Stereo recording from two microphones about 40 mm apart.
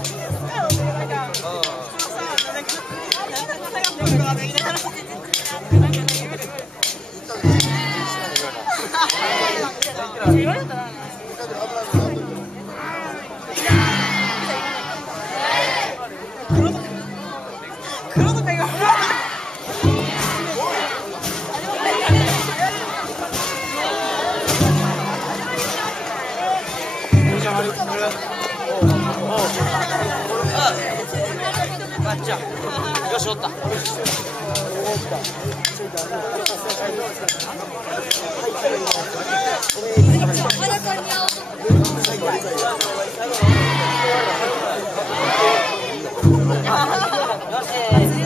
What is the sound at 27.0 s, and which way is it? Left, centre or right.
Music, centre.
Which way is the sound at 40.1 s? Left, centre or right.
Left.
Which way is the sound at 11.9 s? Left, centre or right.
Left.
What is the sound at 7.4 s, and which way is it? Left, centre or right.
Music, centre.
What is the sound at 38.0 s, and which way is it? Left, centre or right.
Speech, left.